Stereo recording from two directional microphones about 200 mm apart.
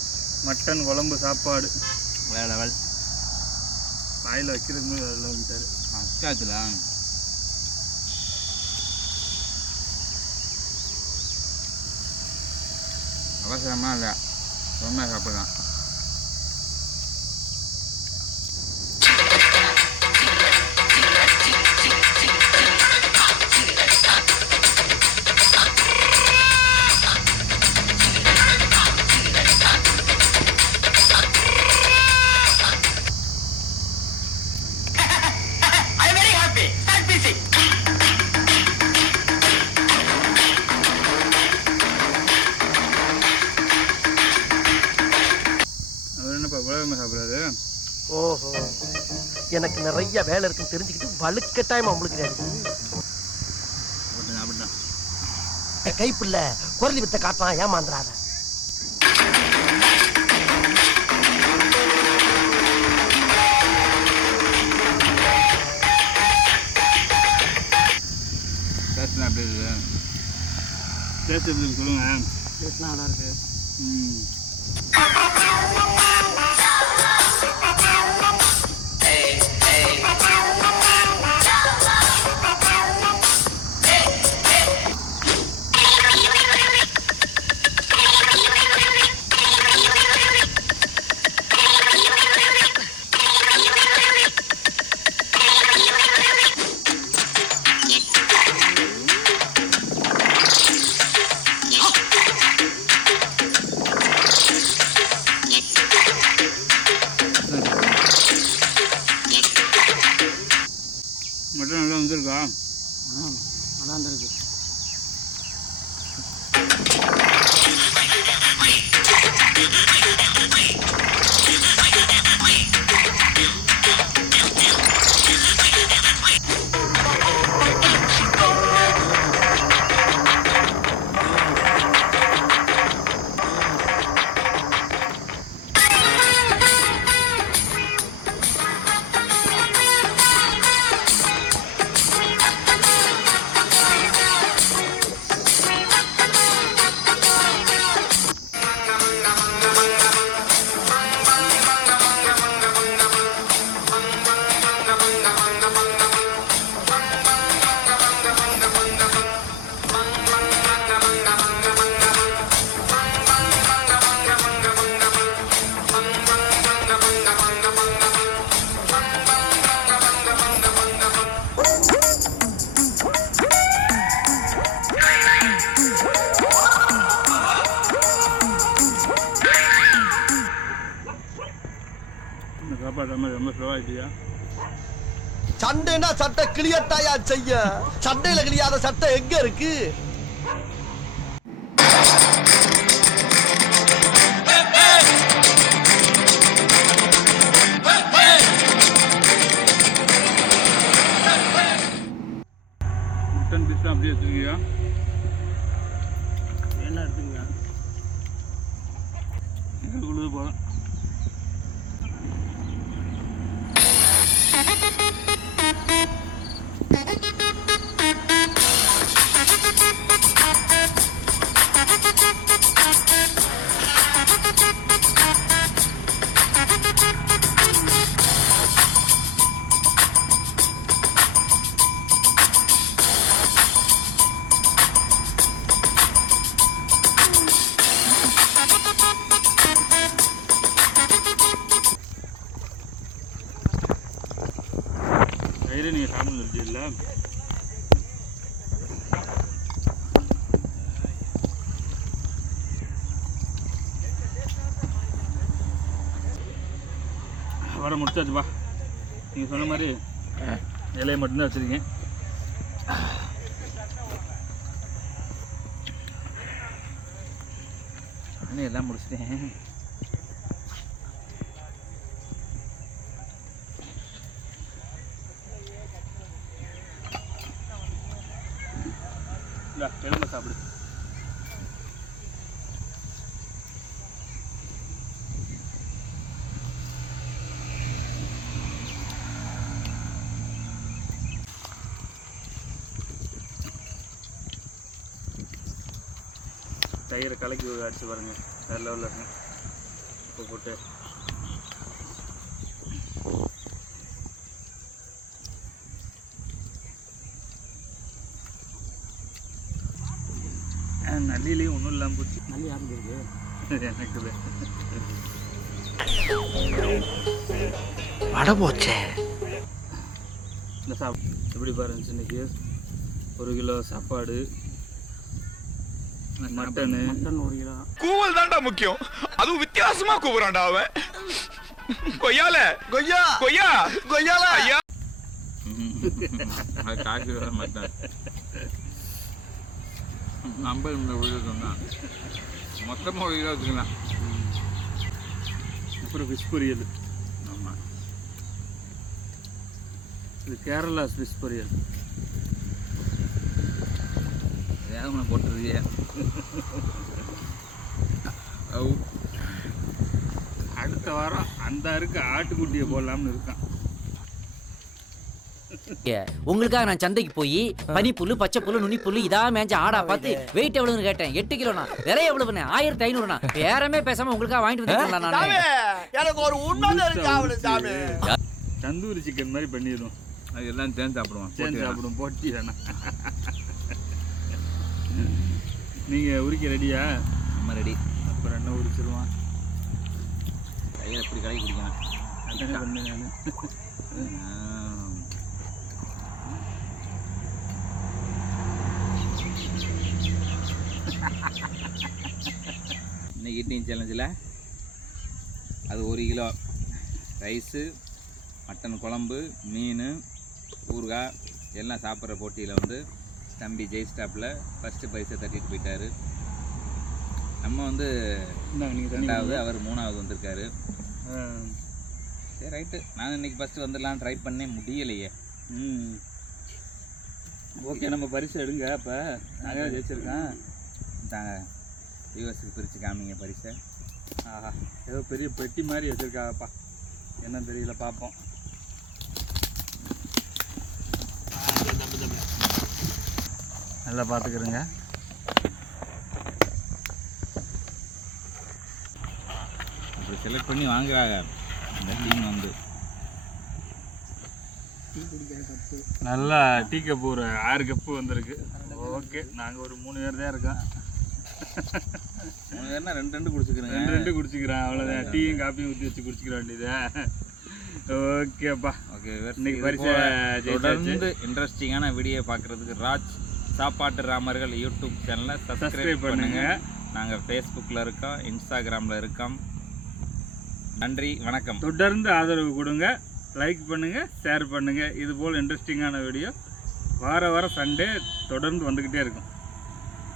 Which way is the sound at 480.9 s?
10° left (ahead or behind).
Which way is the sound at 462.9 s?
10° left (ahead or behind).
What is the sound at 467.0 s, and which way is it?
Speech, centre (ahead or behind).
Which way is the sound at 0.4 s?
10° right (ahead or behind).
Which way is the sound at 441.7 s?
Centre (ahead or behind).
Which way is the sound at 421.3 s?
20° right (ahead or behind).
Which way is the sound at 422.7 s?
Centre (ahead or behind).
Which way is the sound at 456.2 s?
Centre (ahead or behind).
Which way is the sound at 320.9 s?
15° right (ahead or behind).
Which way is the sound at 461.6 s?
Centre (ahead or behind).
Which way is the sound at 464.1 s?
5° left (ahead or behind).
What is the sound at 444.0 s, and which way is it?
Speech, centre (ahead or behind).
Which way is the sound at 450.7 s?
25° left (ahead or behind).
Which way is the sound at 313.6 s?
10° right (ahead or behind).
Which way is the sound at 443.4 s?
5° right (ahead or behind).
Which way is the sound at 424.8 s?
30° left (ahead or behind).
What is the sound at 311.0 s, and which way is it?
Speech, 10° right (ahead or behind).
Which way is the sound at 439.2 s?
30° right (ahead or behind).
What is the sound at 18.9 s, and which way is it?
Music, 60° left (ahead or behind).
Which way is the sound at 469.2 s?
10° left (ahead or behind).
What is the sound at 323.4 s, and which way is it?
Speech, 15° right (ahead or behind).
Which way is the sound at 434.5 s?
15° right (ahead or behind).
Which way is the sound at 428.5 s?
25° right (ahead or behind).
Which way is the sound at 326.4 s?
10° right (ahead or behind).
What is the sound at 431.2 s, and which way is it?
Speech, 5° right (ahead or behind).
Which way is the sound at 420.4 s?
Centre (ahead or behind).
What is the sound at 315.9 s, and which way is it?
Speech, centre (ahead or behind).